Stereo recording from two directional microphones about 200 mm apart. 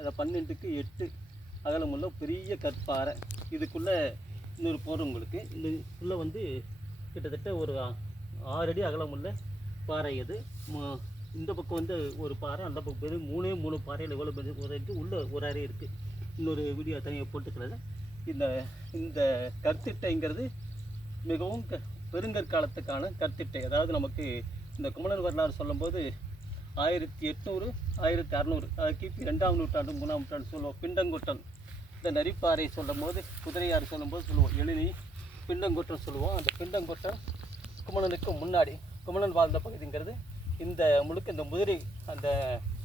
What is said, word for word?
பன்னெண்டுக்கு எட்டு அகலமுள்ள பெரிய கற்பாறை. இதுக்குள்ளே இன்னொரு போகிறோம் உங்களுக்கு. இந்த உள்ளே வந்து கிட்டத்தட்ட ஒரு ஆறு அடி அகலமுள்ள பாறை. இது இந்த பக்கம் வந்து ஒரு பாறை, அந்த பக்கம் பேர் மூணே மூணு பாறையில் எவ்வளோ பேர் இருக்குது. உள்ளே ஒரு அறை இருக்குது. இன்னொரு வீடியோ தனியாக போட்டுக்கிறது. இந்த இந்த கற்திட்டைங்கிறது மிகவும் க பெருங்கற்காலத்துக்கான கற்திட்டை. அதாவது நமக்கு இந்த குமணன் வரலாறு சொல்லும்போது ஆயிரத்தி எட்நூறு ஆயிரத்தி அறநூறு கிபி ரெண்டாம் நூற்றாண்டு மூணாம் நூற்றாண்டு சொல்லுவோம். பிண்டங்கொட்டன் இந்த நரிப்பாறை சொல்லும் போது குதிரையாறு சொல்லும்போது சொல்லுவோம் எழுநி பிண்டங்கொட்டன் சொல்லுவோம். அந்த பிண்டங்கொட்டன் குமணனுக்கு முன்னாடி குமணன் வாழ்ந்த பகுதிங்கிறது இந்த முழுக்க இந்த முதிரை அந்த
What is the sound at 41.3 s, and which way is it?
Speech, 10° left (ahead or behind).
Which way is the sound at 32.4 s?
15° left (ahead or behind).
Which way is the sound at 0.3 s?
15° left (ahead or behind).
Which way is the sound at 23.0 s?
20° left (ahead or behind).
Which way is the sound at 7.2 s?
5° left (ahead or behind).